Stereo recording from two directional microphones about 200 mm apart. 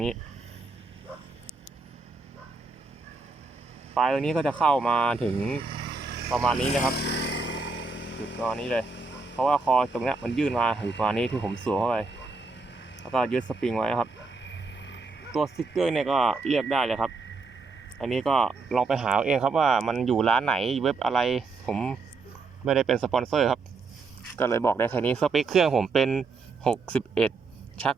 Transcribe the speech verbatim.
นี้ปลายตรงนี้ก็จะเข้ามาถึงประมาณนี้นะครับจุดตอนนี้เลยเพราะว่าคอตรงนี้มันยื่นมาถึงประมาณนี้ที่ผมสวมเข้าไปแล้วก็ยึดสปริงไว้นะครับตัวสติ๊กเกอร์เนี่ยก็เลือกได้เลยครับอันนี้ก็ลองไปหาเองครับว่ามันอยู่ร้านไหนเว็บอะไรผมไม่ได้เป็นสปอนเซอร์ครับก็เลยบอกได้แค่นี้สเปคเครื่องผมเป็นหกสิบเอ็ดชัก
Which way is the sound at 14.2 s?
60° left (ahead or behind).